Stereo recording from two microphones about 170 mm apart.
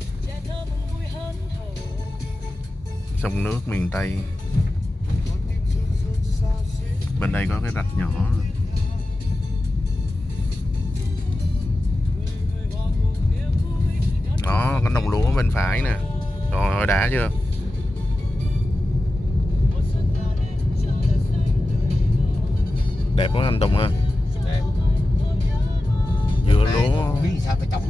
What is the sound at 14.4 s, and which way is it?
Speech, 10° left (ahead or behind).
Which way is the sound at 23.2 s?
30° left (ahead or behind).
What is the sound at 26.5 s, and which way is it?
Speech, 30° left (ahead or behind).